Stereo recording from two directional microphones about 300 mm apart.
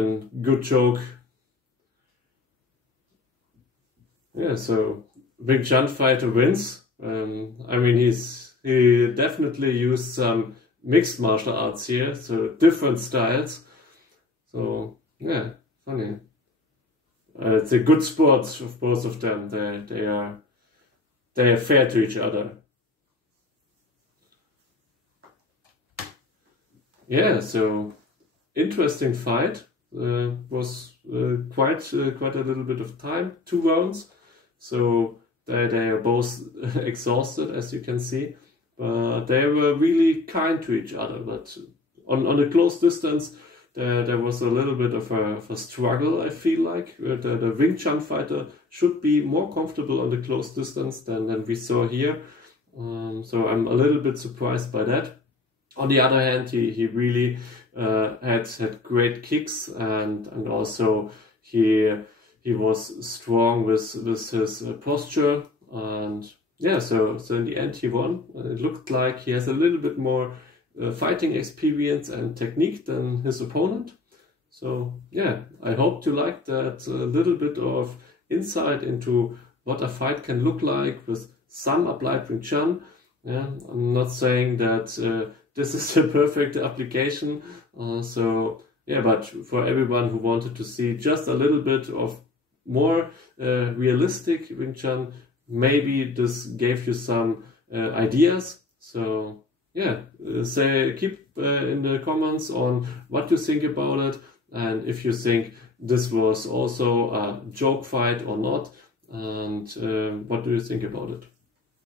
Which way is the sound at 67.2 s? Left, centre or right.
Right.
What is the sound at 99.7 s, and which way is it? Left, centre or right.
Speech, right.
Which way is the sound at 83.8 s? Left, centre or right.
Right.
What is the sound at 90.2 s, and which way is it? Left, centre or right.
Speech, right.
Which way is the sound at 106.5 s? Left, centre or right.
Right.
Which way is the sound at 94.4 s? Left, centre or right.
Right.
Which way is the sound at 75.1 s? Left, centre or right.
Right.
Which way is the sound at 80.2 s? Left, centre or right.
Right.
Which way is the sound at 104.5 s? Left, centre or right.
Right.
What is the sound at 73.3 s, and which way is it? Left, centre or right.
Speech, right.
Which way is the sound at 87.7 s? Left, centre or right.
Right.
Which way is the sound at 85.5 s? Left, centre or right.
Right.